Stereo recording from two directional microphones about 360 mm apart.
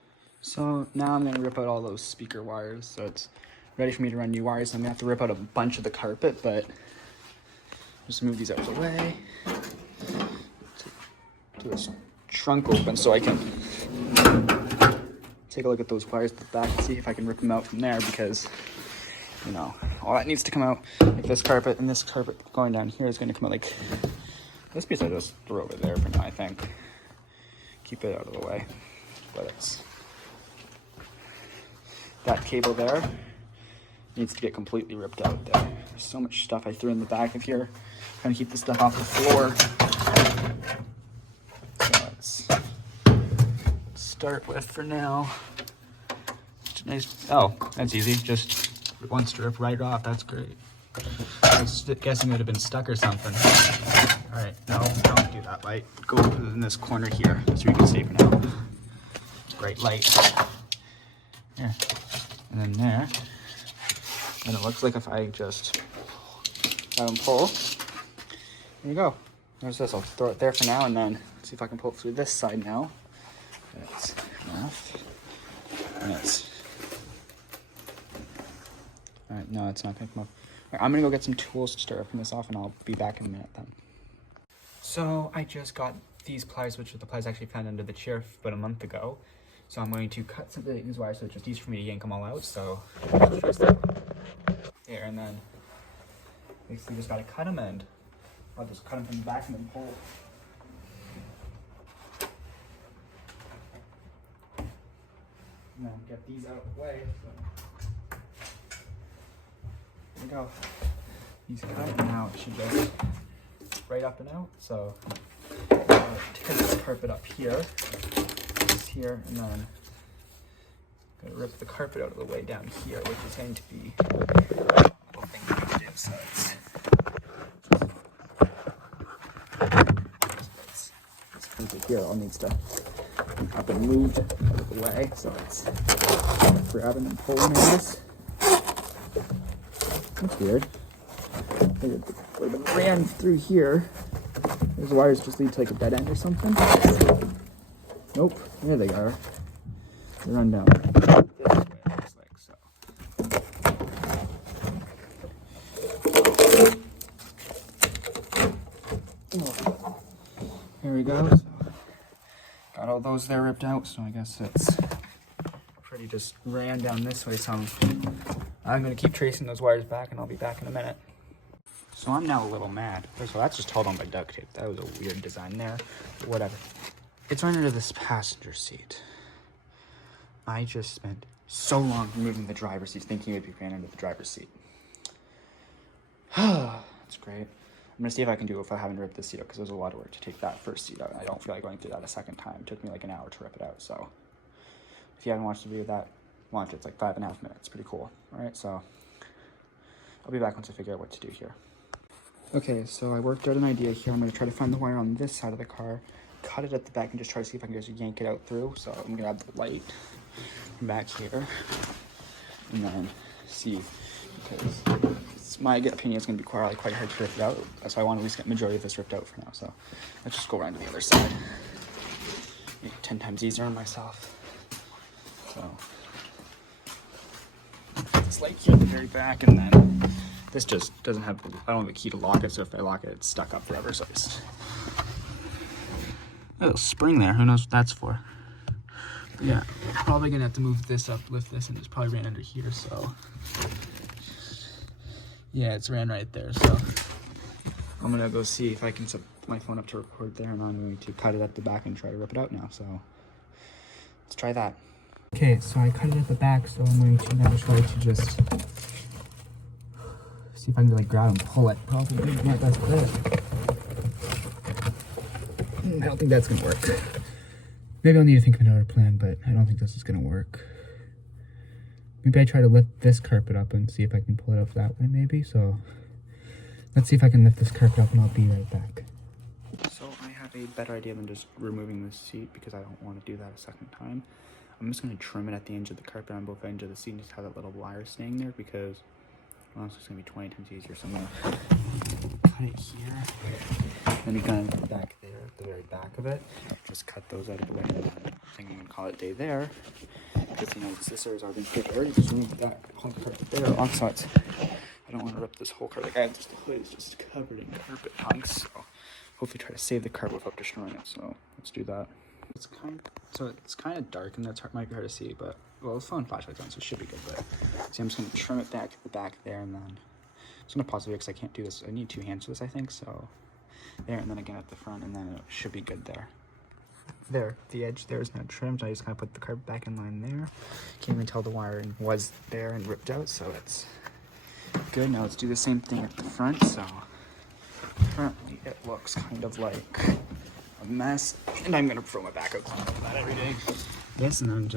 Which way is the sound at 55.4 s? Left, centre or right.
Centre.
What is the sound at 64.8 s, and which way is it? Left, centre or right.
Speech, centre.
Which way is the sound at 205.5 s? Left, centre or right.
Centre.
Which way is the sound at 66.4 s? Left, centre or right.
Centre.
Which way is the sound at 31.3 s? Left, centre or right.
Centre.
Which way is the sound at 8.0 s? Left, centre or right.
Centre.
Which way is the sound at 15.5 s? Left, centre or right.
Centre.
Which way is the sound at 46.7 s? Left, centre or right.
Centre.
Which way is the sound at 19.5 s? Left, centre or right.
Centre.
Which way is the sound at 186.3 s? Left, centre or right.
Centre.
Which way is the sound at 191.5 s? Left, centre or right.
Centre.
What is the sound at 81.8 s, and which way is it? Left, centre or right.
Speech, centre.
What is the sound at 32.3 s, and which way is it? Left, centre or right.
Speech, centre.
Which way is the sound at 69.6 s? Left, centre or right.
Centre.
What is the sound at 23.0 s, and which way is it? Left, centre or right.
Speech, centre.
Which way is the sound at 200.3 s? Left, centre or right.
Centre.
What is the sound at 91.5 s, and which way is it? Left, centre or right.
Speech, centre.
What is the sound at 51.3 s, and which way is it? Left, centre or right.
Speech, centre.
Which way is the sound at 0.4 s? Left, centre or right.
Centre.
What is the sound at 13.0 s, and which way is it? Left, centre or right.
Speech, centre.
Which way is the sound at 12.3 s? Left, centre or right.
Centre.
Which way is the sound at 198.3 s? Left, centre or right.
Centre.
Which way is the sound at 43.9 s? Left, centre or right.
Centre.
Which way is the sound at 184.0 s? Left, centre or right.
Centre.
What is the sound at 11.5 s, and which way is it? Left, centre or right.
Speech, centre.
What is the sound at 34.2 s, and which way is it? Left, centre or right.
Speech, centre.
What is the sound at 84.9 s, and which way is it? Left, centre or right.
Speech, centre.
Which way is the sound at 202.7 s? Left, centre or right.
Left.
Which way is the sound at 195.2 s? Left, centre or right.
Centre.